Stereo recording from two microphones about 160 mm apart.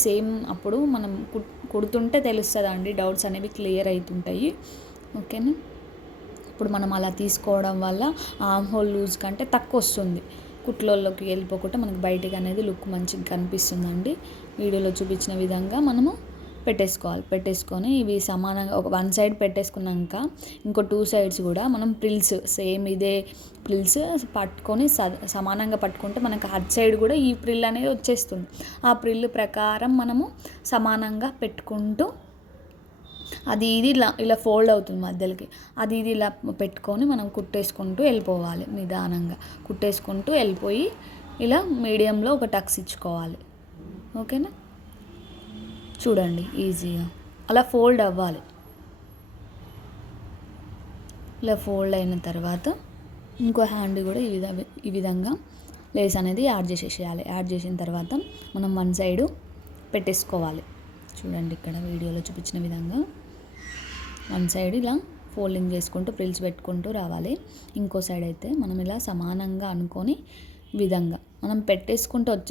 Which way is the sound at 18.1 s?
35° left (ahead or behind).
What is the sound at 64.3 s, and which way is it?
A woman's voice, 40° left (ahead or behind).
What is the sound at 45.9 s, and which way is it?
A woman's voice, 40° left (ahead or behind).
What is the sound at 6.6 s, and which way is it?
A woman's voice, 35° left (ahead or behind).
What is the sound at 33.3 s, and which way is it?
A woman's voice, 40° left (ahead or behind).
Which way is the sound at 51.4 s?
40° left (ahead or behind).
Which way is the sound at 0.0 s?
40° left (ahead or behind).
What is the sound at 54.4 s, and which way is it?
A woman's voice, 40° left (ahead or behind).